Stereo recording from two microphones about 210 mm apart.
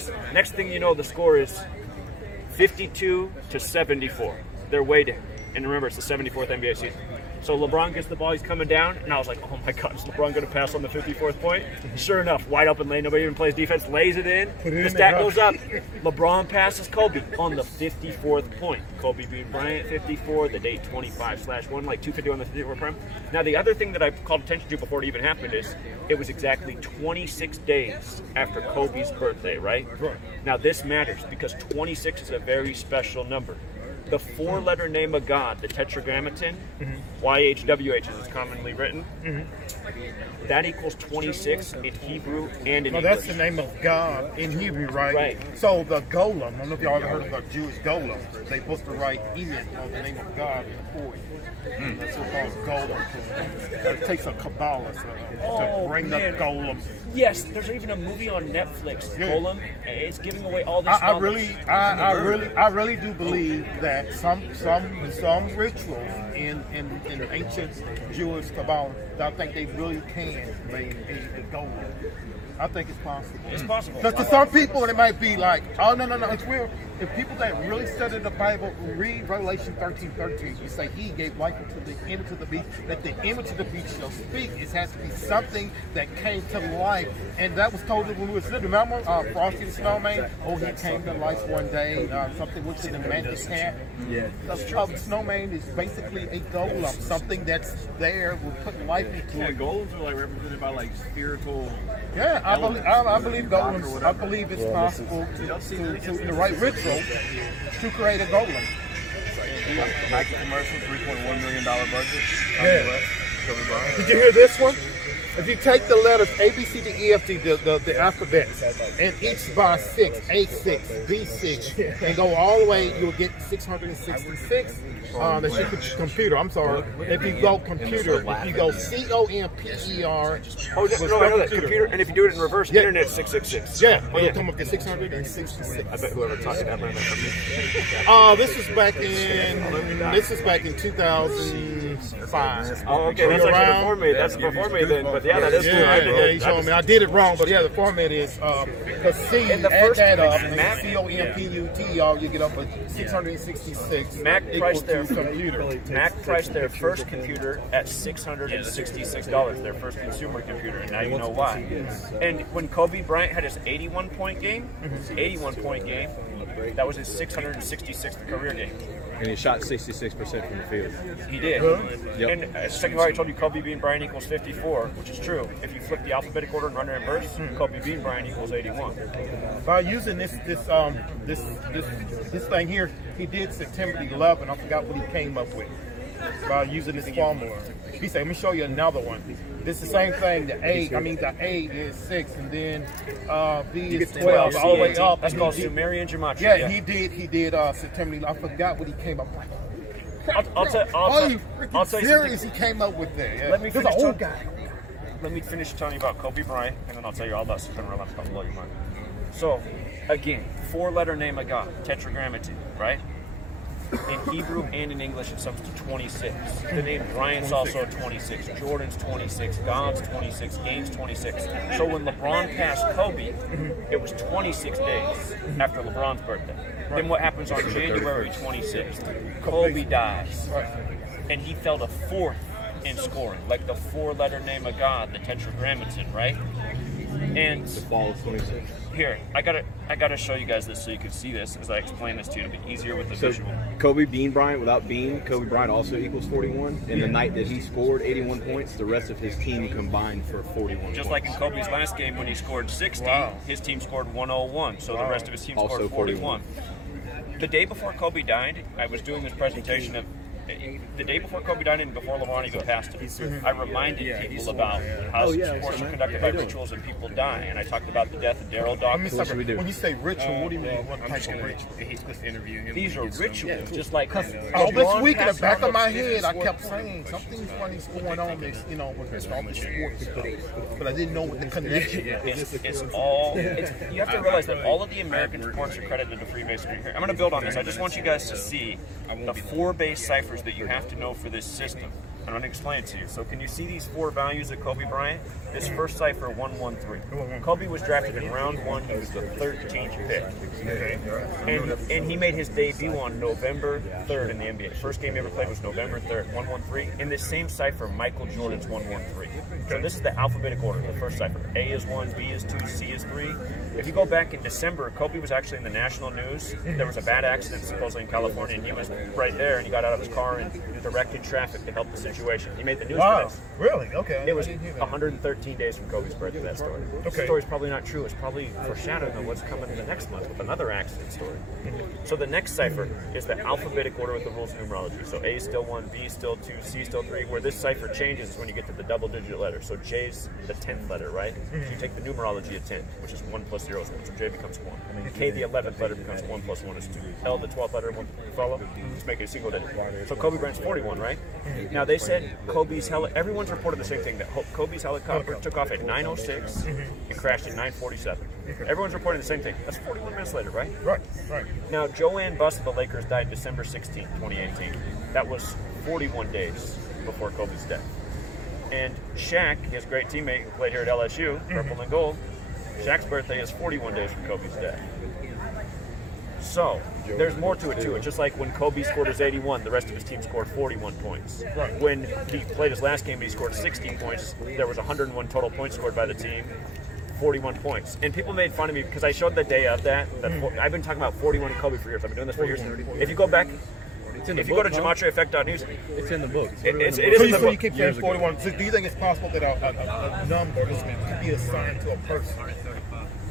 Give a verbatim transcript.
Next thing you know, the score is fifty-two to seventy-four. They're way down. And remember, it's the seventy-fourth N B A season. So LeBron gets the ball, he's coming down, and I was like, oh my God, is LeBron going to pass on the fifty-fourth point? Sure enough, wide open lane, nobody even plays defense, lays it in, Put it the in stat goes up. LeBron passes Kobe on the fifty-fourth point. Kobe beat Bryant fifty-four, the date twenty-five slash one, like two fifty on the fifty-four prime. Now, the other thing that I called attention to before it even happened is it was exactly twenty-six days after Kobe's birthday, right? Right. Now, this matters because twenty-six is a very special number. The four-letter name of God, the Tetragrammaton, mm-hmm. Y H W H as it's commonly written, mm-hmm. that equals twenty-six in Hebrew and in no, English. That's the name of God in Hebrew, right? Right. So the golem, I don't know if y'all ever heard of the Jewish golem. They supposed to write image on the name of God in the forehead. Mm. That's so-called golem. It takes a Kabbalah so, oh, to bring man. up golem. Yes, there's even a movie on Netflix, yeah. Golem. It's giving away all this. I, I really, I, I really, I really do believe that some, some, some rituals in, in, in ancient Jewish Kabbalah, I think they really can make a golem. I think it's possible. It's possible. Because to some people, it might be like, oh no, no, no, it's weird. If people that really study the Bible read Revelation thirteen thirteen, you say he gave life to the image of the beast, that the image of the beast shall speak. It has to be something that came to life. And that was told when we were sitting. Remember uh, Frosty the Snowman? Oh, he came to life one day. Uh, something which in a magic hat. Yeah. The uh, snowman is basically a golem, something that's there. We'll put life into yeah, it. Yeah, golems are like represented by like spiritual. Yeah, I believe, I, I believe golems. I believe it's possible to, to, to, to the right ritual to create a golem. Nike commercial, three point one million dollars budget. Yeah. Did you hear this one? If you take the letters A, B, C, D, E, F, G, the, the, the alphabet, and each by six, A six, B six, and go all the way, you'll get six hundred sixty-six. Uh, that's your computer. I'm sorry. If you go computer, if you go C O M P E R. Oh, no, no, I know that. Computer, and if you do it in reverse, yeah. Internet six six six. Yeah, oh, you'll come up to six hundred sixty-six. I bet whoever talked that might have. Uh, this is back in, this is back in two thousand five. Oh, okay. That's actually before me. That's before me then. But yeah, that is yeah, true. I did, yeah, you showed me. I did it wrong, but yeah, the format is uh, the C. And the add that up, and C O M P U T E R, you get up at six hundred sixty-six. Mac priced their computer. Mac priced their first computer at six hundred sixty-six dollars. Their first consumer computer, and now you know why. And when Kobe Bryant had his eighty-one point game, eighty-one point game, that was his six hundred sixty-sixth career game. And he shot sixty-six percent from the field. He did. Huh? Yep. And uh, second of all, I told you Kobe being Bryant equals fifty-four, which is true. If you flip the alphabetic order and run it in reverse, hmm. Kobe being Bryant equals eighty-one. By using this this um this this this thing here, he did September eleventh. I forgot what he came up with. By using this formula, he said, "Let me show you another one." This is the same thing. The A, I mean, the A is six, and then uh, B is twelve, all the way up. That's called Sumerian gematria. Yeah, yeah, he did. He did uh, September. I forgot what he came up with. I'll, I'll, tell, I'll, Are you freaking I'll tell you serious? He came up with that. Yeah. Let me finish. Old guy. let me finish telling you about Kobe Bryant, and then I'll tell you all about Cinderella. I'll blow your mind. So, again, four-letter name I got, Tetragrammaton, right? In Hebrew and in English, it's up to twenty-six. The name Bryant's also twenty-six. Jordan's twenty-six. God's twenty-six. Game's twenty-six. So when LeBron passed Kobe, it was twenty-six days after LeBron's birthday. Then what happens on January twenty-sixth? Kobe dies. And he fell to fourth in scoring, like the four-letter name of God, the Tetragrammaton, right? And the fall of twenty-six. Here, I gotta, I gotta show you guys this so you can see this as I explain this to you. It'll be easier with the so, visual. Kobe Bean Bryant, without Bean, Kobe Bryant also equals forty-one. And yeah. the night that he scored eighty-one points, the rest of his team combined for forty-one. Just points. Like in Kobe's last game when he scored sixty, wow. his team scored one oh one. So wow. the rest of his team also scored forty-one. forty-one. The day before Kobe died, I was doing this presentation of. The day before Kobe died and before LeBron even passed him, I reminded yeah, people about how oh, yeah, sports are conducted by rituals and people die. And I talked about the death of Daryl Dawkins. When you say ritual, uh, what do you mean? What type of ritual? He's supposed to interview him. These are rituals, yeah, just like all this week in the back of my head, I kept saying something funny's going on. This, you know, with all the sports, but I didn't know what the connection. It's, it's all. It's, you have to realize that all of the American sports are credited to Freemasonry. Here, I'm going to build on this. I just want you guys to see the four base ciphers that you have to know for this system. I'm going to explain it to you. So can you see these four values of Kobe Bryant? This first cipher, one one three. Kobe was drafted in round one. He was the thirteenth pick. Okay. And, and he made his debut on November third in the N B A. First game he ever played was November third, one one three. In this same cipher, Michael Jordan's one one three. So this is the alphabetic order, the first cipher. A is one, B is two, C is three. If you go back in December, Kobe was actually in the national news. There was a bad accident supposedly in California, and he was right there, and he got out of his car and directed traffic to help the situation. He made the news wow. for this. Really? Okay. It was one hundred thirteen days from Kobe's birth to that story. Okay. The story's probably not true. It's probably foreshadowing of what's coming in the next month with another accident story. So the next cipher is the alphabetic order with the rules of numerology. So A is still one, B is still two, C is still three. Where this cipher changes when you get to the double-digit letter. So J's the tenth letter, right? So you take the numerology of ten, which is one plus zero is one. So J becomes one. K, the eleventh letter, becomes one plus one is two. L, the twelfth letter, one follow. Let's make it a single digit. So Kobe Bryant's forty-one, right? Now they said Kobe's heli- everyone's reported the same thing, that Kobe's helicopter took off at nine oh six and crashed at nine forty-seven. Everyone's reporting the same thing. That's forty-one minutes later, right? Right, right. Now Joanne Buss of the Lakers died December sixteenth, twenty eighteen. That was forty-one days before Kobe's death. And Shaq, his great teammate who played here at L S U, purple and gold, Shaq's birthday is forty-one days from Kobe's death. So, there's more to it too. It's just like when Kobe scored his eighty-one, the rest of his team scored forty-one points. Right. When he played his last game and he scored sixty points, there was one hundred one total points scored by the team, forty-one points. And people made fun of me because I showed the day of that. that mm. I've been talking about forty-one Kobe for years. I've been doing this for years. If you go back, it's in the if book, you go to gematria effect dot news, it's in the book. It, it's, it is so in the so book. You keep saying forty-one. So do you think it's possible that a, a, a number could be assigned to a person?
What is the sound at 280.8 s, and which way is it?
Speech, 15° right (ahead or behind).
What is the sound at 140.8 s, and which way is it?
A man's voice, 15° right (ahead or behind).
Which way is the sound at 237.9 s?
55° left (ahead or behind).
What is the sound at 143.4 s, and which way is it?
Speech, 30° right (ahead or behind).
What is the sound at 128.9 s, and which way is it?
A man's voice, 15° right (ahead or behind).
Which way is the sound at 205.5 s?
15° left (ahead or behind).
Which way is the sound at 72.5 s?
20° right (ahead or behind).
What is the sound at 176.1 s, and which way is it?
Speech, 30° left (ahead or behind).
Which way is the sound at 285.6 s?
20° left (ahead or behind).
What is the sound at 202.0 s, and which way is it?
A man's voice, 15° right (ahead or behind).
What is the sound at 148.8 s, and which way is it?
Speech, 45° right (ahead or behind).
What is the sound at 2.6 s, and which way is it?
Speech, 15° left (ahead or behind).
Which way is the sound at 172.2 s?
60° left (ahead or behind).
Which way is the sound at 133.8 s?
25° right (ahead or behind).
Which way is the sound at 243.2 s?
55° left (ahead or behind).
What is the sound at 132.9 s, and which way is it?
Speech, 30° left (ahead or behind).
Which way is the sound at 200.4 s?
30° left (ahead or behind).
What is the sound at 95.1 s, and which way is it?
Speech, 20° right (ahead or behind).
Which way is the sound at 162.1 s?
25° left (ahead or behind).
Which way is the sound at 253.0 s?
15° right (ahead or behind).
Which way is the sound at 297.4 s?
15° left (ahead or behind).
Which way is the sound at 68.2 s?
15° right (ahead or behind).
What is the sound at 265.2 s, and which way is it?
Speech, 50° right (ahead or behind).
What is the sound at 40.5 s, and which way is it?
Speech, 20° left (ahead or behind).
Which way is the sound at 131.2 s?
30° left (ahead or behind).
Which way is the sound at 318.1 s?
20° left (ahead or behind).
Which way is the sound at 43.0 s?
30° right (ahead or behind).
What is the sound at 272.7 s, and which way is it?
Speech, 15° left (ahead or behind).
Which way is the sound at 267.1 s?
20° left (ahead or behind).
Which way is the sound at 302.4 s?
15° right (ahead or behind).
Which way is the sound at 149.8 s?
15° right (ahead or behind).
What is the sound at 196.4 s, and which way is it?
A man's voice, 15° right (ahead or behind).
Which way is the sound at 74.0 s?
15° right (ahead or behind).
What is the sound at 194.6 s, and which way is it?
A man's voice, 10° right (ahead or behind).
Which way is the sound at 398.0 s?
Centre (ahead or behind).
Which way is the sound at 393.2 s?
15° left (ahead or behind).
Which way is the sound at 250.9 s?
10° right (ahead or behind).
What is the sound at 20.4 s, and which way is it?
Speech, 15° left (ahead or behind).